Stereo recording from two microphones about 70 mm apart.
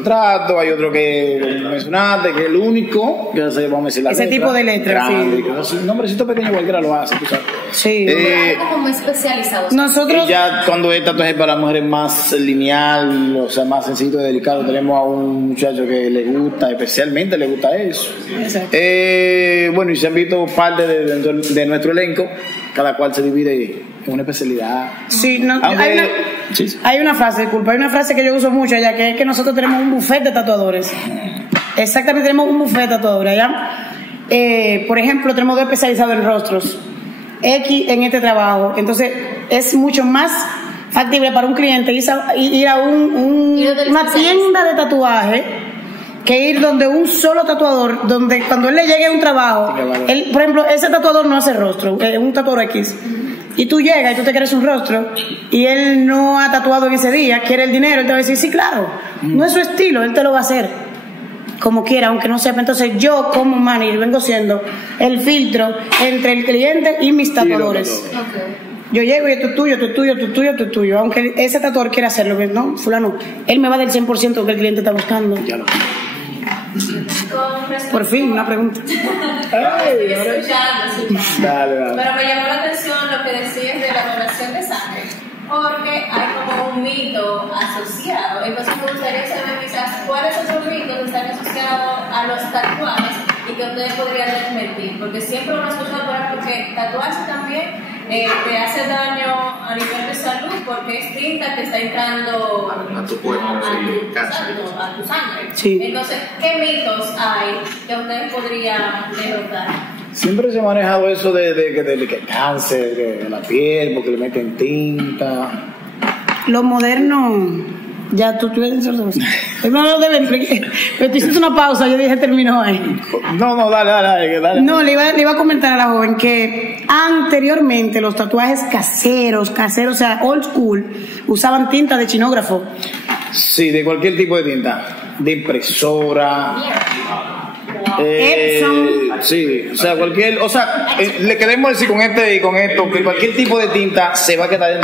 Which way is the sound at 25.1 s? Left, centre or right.
Right.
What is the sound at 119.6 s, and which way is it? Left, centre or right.
A man's voice, right.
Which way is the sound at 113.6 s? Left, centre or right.
Centre.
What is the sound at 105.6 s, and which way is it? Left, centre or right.
Speech, right.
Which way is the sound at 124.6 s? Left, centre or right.
Right.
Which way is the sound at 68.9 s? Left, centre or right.
Right.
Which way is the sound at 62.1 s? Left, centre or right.
Centre.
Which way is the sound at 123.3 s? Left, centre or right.
Centre.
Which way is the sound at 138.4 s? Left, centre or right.
Centre.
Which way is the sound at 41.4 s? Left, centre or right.
Right.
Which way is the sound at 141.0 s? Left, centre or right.
Centre.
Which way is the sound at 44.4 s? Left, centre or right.
Right.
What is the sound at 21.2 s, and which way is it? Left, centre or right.
A man's voice, centre.